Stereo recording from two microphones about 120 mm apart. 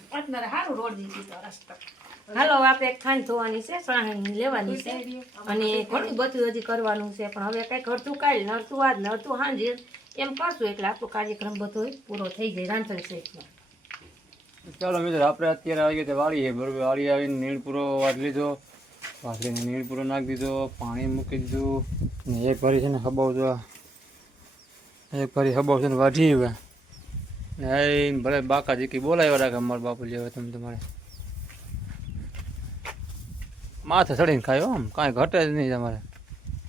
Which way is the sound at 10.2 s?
5° right (ahead or behind).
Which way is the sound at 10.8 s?
15° right (ahead or behind).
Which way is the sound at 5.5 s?
15° right (ahead or behind).